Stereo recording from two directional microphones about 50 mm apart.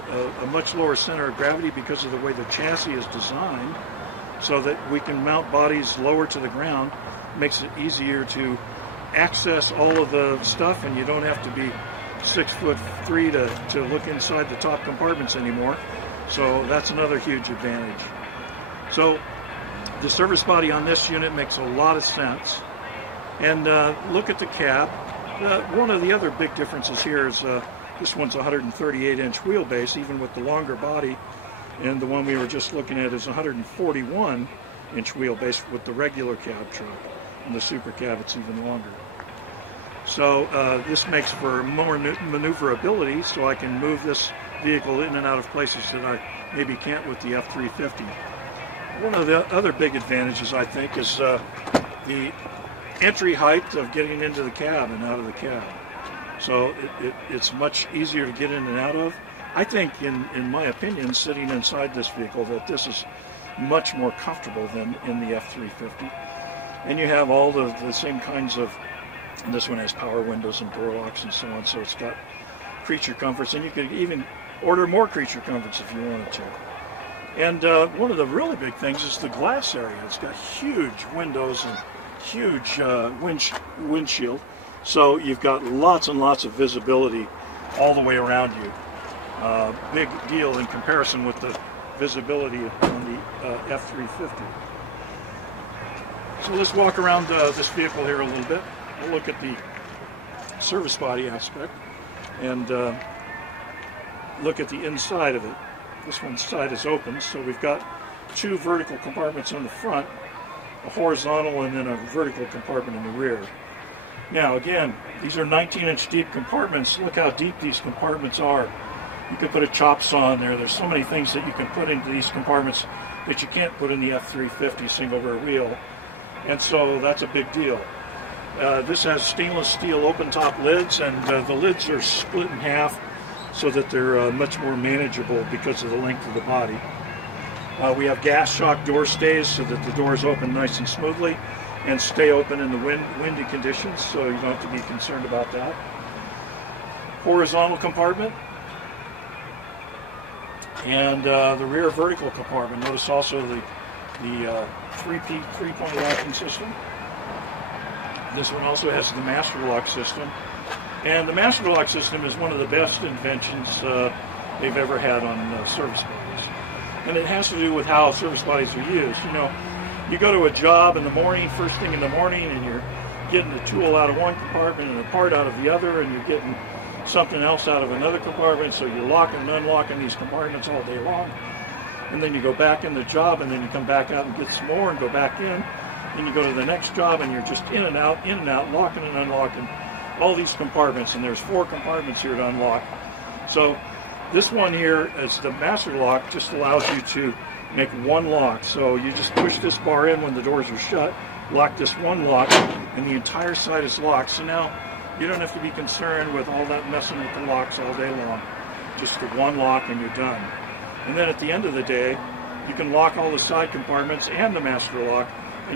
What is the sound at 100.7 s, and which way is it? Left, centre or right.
Speech, right.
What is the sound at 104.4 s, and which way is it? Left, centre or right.
Speech, right.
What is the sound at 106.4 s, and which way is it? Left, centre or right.
A man's voice, right.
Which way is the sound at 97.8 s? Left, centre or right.
Right.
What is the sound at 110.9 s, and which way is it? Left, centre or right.
Speech, right.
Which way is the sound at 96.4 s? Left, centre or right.
Right.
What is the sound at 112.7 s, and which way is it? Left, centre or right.
Speech, centre.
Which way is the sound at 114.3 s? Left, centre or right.
Right.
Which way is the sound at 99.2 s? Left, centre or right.
Right.